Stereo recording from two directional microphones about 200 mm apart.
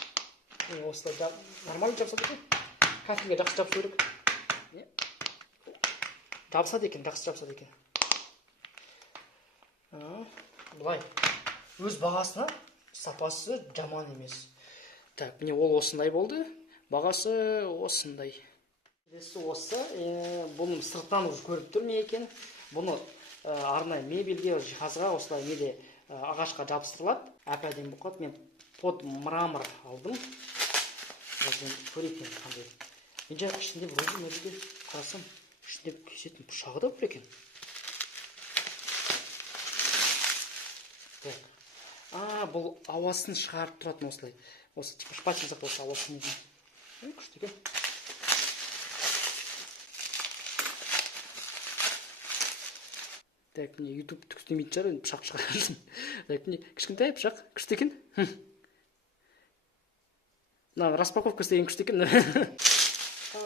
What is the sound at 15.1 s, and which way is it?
Speech, 50° left (ahead or behind).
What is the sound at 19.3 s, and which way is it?
Speech, 30° left (ahead or behind).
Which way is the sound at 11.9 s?
30° left (ahead or behind).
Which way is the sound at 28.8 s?
25° left (ahead or behind).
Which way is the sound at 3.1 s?
30° left (ahead or behind).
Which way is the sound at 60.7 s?
50° left (ahead or behind).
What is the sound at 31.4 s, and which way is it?
Speech, 10° left (ahead or behind).